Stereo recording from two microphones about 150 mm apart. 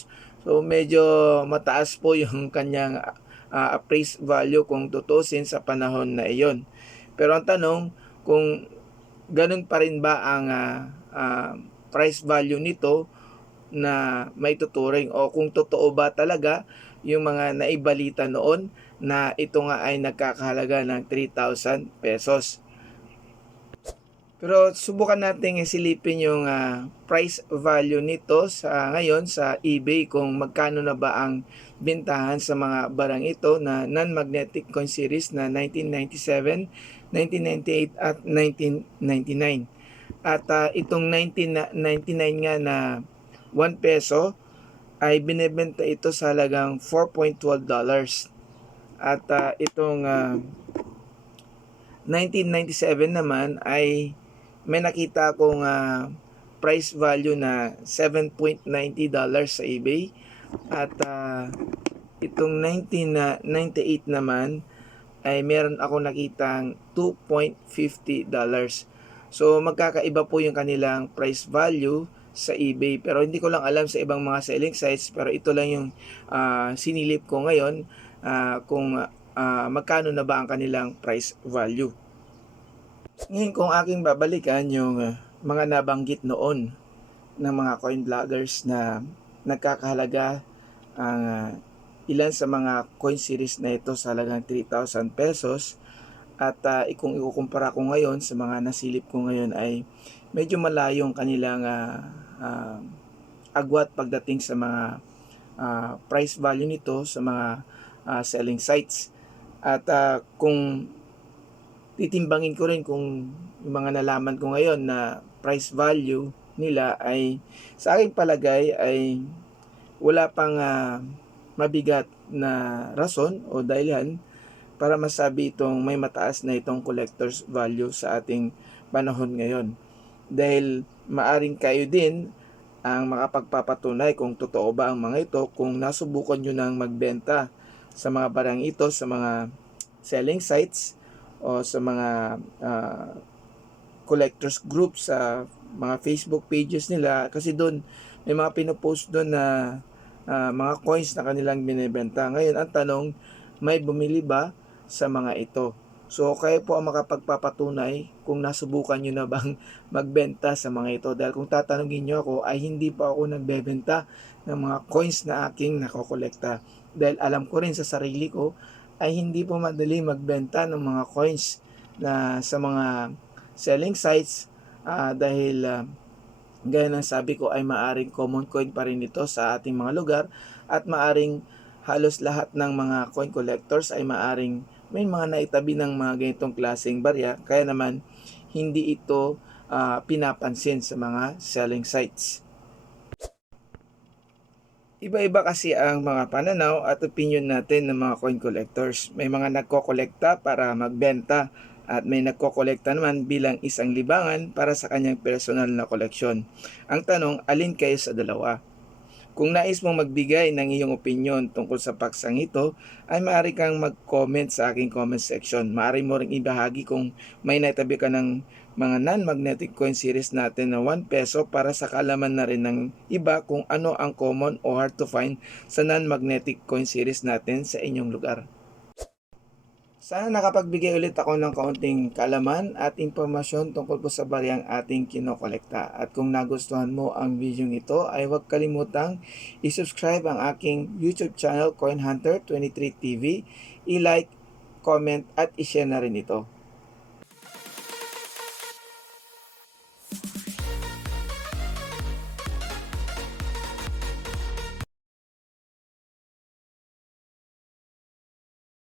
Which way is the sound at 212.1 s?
15° left (ahead or behind).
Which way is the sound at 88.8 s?
35° left (ahead or behind).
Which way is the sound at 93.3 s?
45° right (ahead or behind).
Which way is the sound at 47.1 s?
5° left (ahead or behind).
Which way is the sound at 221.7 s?
15° left (ahead or behind).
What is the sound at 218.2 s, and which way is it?
Speech, centre (ahead or behind).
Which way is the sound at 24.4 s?
5° left (ahead or behind).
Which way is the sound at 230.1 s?
Centre (ahead or behind).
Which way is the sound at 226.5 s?
10° left (ahead or behind).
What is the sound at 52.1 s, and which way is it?
Speech, centre (ahead or behind).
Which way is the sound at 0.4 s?
Centre (ahead or behind).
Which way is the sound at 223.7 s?
10° left (ahead or behind).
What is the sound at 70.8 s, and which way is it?
Speech, 5° left (ahead or behind).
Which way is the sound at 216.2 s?
10° left (ahead or behind).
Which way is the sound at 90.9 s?
30° left (ahead or behind).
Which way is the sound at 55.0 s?
Centre (ahead or behind).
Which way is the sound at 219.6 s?
15° left (ahead or behind).